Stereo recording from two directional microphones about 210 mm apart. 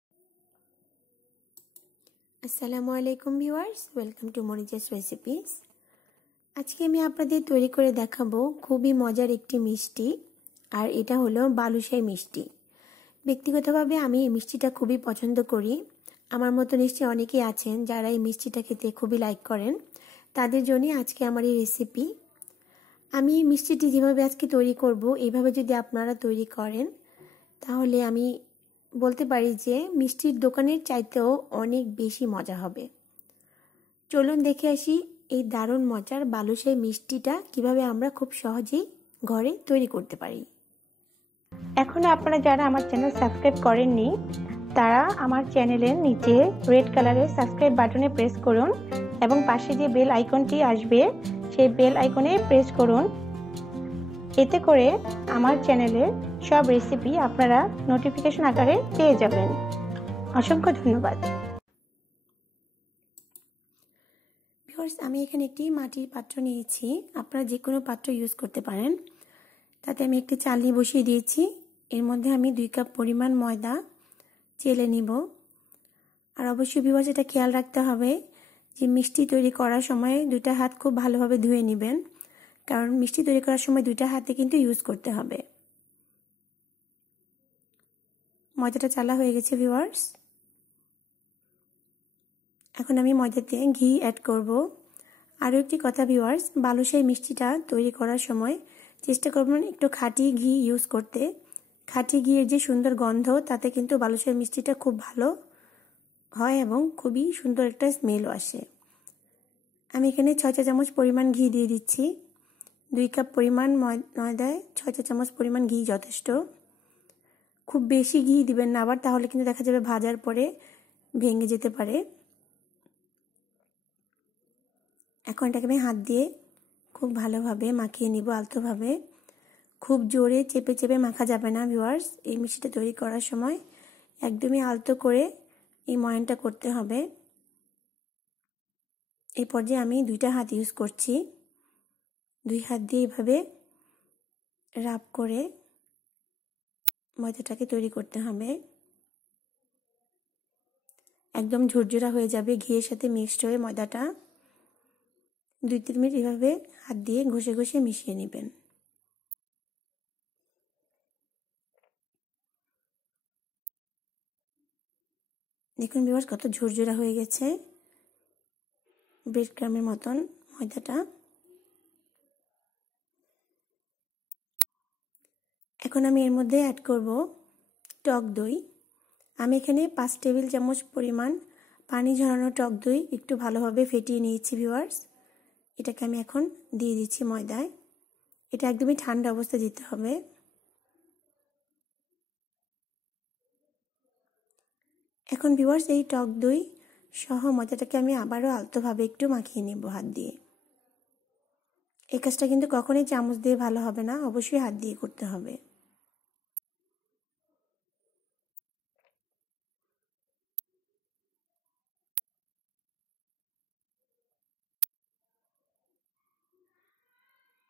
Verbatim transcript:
আসসালামু আলাইকুম viewers, welcome to Moniza's recipes. আজকে আমি আপনাদের তৈরি করে দেখাবো খুবই মজার একটি মিষ্টি, আর এটা হলো বালুশাহী মিষ্টি। ব্যক্তিগতভাবে আমি এই মিষ্টিটা খুবই পছন্দ করি। আমার মতো নিশ্চয়ই অনেকেই আছেন যারা এই মিষ্টিটা খেতে খুবই লাইক করেন, তাদের জন্যই আজকে আমার এই রেসিপি। আমি এই মিষ্টিটি যেভাবে আজকে তৈরি করব, এইভাবে যদি আপনারা তৈরি করেন তাহলে আমি বলতে পারি যে মিষ্টির দোকানের চাইতেও অনেক বেশি মজা হবে। চলুন দেখে আসি এই দারুণ মজার বালুশাহী মিষ্টিটা কিভাবে আমরা খুব সহজেই ঘরে তৈরি করতে পারি। এখন আপনারা যারা আমার চ্যানেল সাবস্ক্রাইব করেননি তারা আমার চ্যানেলের নিচে রেড কালারের সাবস্ক্রাইব বাটনে প্রেস করুন এবং পাশে যে বেল আইকনটি আসবে সেই বেল আইকনে প্রেস করুন। এতে করে আমার চ্যানেলের সব রেসিপি আপনারা নোটিফিকেশন আকারে পেয়ে যাবেন। অসংখ্য ধন্যবাদ। ভিউয়ার্স, আমি এখানে একটি মাটির পাত্র নিয়েছি, আপনারা যে কোনো পাত্র ইউজ করতে পারেন। তাতে আমি একটি চালনি বসিয়ে দিয়েছি। এর মধ্যে আমি দুই কাপ পরিমাণ ময়দা চেলে নিব। আর অবশ্যই ভিউয়ার্স, এটা খেয়াল রাখতে হবে যে মিষ্টি তৈরি করার সময় দুইটা হাত খুব ভালোভাবে ধুয়ে নেবেন, কারণ মিষ্টি তৈরি করার সময় দুইটা হাতে কিন্তু ইউজ করতে হবে। ময়দাটা চালা হয়ে গেছে ভিউয়ার্স। এখন আমি ময়দাতে ঘি অ্যাড করব। আরও একটি কথা ভিউয়ার্স, বালুশাহী মিষ্টিটা তৈরি করার সময় চেষ্টা করবেন একটু খাঁটি ঘি ইউজ করতে। খাঁটি ঘিয়ের যে সুন্দর গন্ধ, তাতে কিন্তু বালুশাহী মিষ্টিটা খুব ভালো হয় এবং খুবই সুন্দর একটা স্মেলও আসে। আমি এখানে ছয় চা চামচ পরিমাণ ঘি দিয়ে দিচ্ছি। দুই কাপ পরিমাণ ময়দায় ছয় চা চামচ পরিমাণ ঘি যথেষ্ট। খুব বেশি ঘি দিবেন না আবার, তাহলে কিন্তু দেখা যাবে ভাজার পরে ভেঙে যেতে পারে। এখন এটাকে আমি হাত দিয়ে খুব ভালোভাবে মাখিয়ে নিব, আলতোভাবে। খুব জোরে চেপে চেপে মাখা যাবে না ভিউয়ার্স। এই মিষ্টিটা তৈরি করার সময় একদমই আলতো করে এই ময়ানটা করতে হবে। এই পর্যায়ে আমি দুইটা হাত ইউজ করছি। দুই হাত দিয়ে এইভাবে রাব করে ময়দাটাকে তৈরি করতে হবে। একদম ঝুরঝুরা হয়ে যাবে ঘিয়ের সাথে মিক্সড হয়ে ময়দাটা। দুই তিন মিনিট এভাবে হাত দিয়ে ঘষে ঘষে মিশিয়ে নেবেন। দেখুন ভিউয়ার্স, কত ঝুরঝুরা হয়ে গেছে, ব্রেড ক্রামের মতন ময়দাটা। এখন আমি এর মধ্যে অ্যাড করব টক দই। আমি এখানে পাঁচ টেবিল চামচ পরিমাণ পানি ঝরানো টক দই একটু ভালোভাবে ফেটিয়ে নিয়েছি ভিউয়ার্স। এটাকে আমি এখন দিয়ে দিচ্ছি ময়দায়। এটা একদমই ঠান্ডা অবস্থায় দিতে হবে। এখন ভিউয়ার্স, এই টক দই সহ ময়দাটাকে আমি আবারও আলতোভাবে একটু মাখিয়ে নেব হাত দিয়ে। এই কাজটা কিন্তু কখনোই চামচ দিয়ে ভালো হবে না, অবশ্যই হাত দিয়ে করতে হবে।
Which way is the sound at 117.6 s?
15° left (ahead or behind).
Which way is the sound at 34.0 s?
10° left (ahead or behind).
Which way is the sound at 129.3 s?
10° left (ahead or behind).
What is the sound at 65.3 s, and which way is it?
A woman's voice, 10° left (ahead or behind).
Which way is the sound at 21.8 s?
15° left (ahead or behind).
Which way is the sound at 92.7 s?
15° left (ahead or behind).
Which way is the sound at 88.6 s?
15° left (ahead or behind).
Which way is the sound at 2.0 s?
15° left (ahead or behind).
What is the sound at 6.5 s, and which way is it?
A woman's voice, 10° left (ahead or behind).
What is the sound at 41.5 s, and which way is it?
Speech, centre (ahead or behind).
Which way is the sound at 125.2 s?
15° left (ahead or behind).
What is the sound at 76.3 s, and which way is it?
A woman's voice, 15° left (ahead or behind).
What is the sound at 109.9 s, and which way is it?
A woman's voice, 15° left (ahead or behind).